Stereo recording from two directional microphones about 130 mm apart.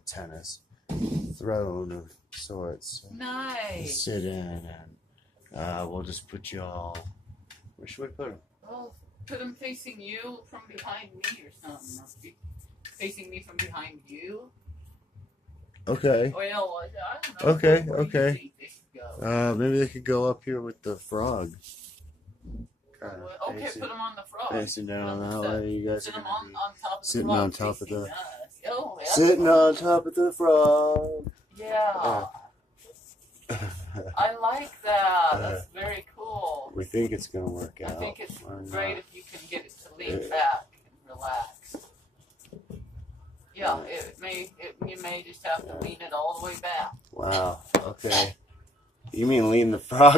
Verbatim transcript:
tennis throne of sorts. Nice. Sit in, and uh, we'll just put you all. Where should we put them? Well, put them facing you from behind me or something. Facing me from behind you. Okay. Well, I don't know. Okay, okay. Uh, maybe they could go up here with the frog. Kind of well, okay, facing, put them on the frog. Facing down that way. You guys are going to be on top of sitting on top of the. Oh, yeah. Sitting on top of the frog. Yeah. Uh, I like that. That's uh, very cool. We think it's going to work out. I think it's great if you can get it to lean yeah. back and relax. Yeah, it may. It, you may just have to lean it all the way back. Wow. Okay. You mean lean the frog?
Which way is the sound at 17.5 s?
20° left (ahead or behind).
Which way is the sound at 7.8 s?
10° left (ahead or behind).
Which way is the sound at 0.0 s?
25° left (ahead or behind).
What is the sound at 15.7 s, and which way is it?
Speech, 40° left (ahead or behind).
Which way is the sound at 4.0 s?
35° left (ahead or behind).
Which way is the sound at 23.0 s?
5° right (ahead or behind).